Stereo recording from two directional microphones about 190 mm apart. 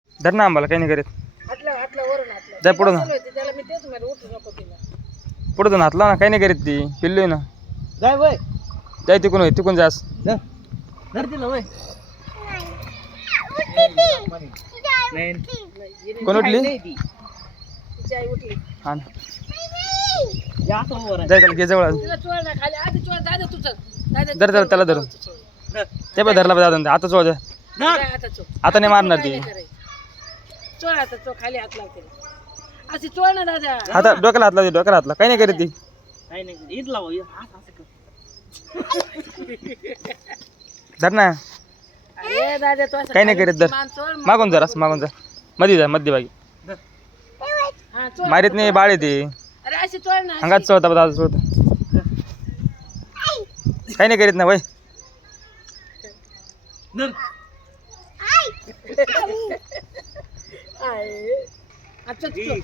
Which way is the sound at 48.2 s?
Centre (ahead or behind).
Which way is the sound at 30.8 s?
35° left (ahead or behind).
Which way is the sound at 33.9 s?
10° right (ahead or behind).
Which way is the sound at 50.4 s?
5° left (ahead or behind).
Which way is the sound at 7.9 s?
35° right (ahead or behind).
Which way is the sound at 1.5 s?
40° right (ahead or behind).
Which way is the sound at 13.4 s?
Centre (ahead or behind).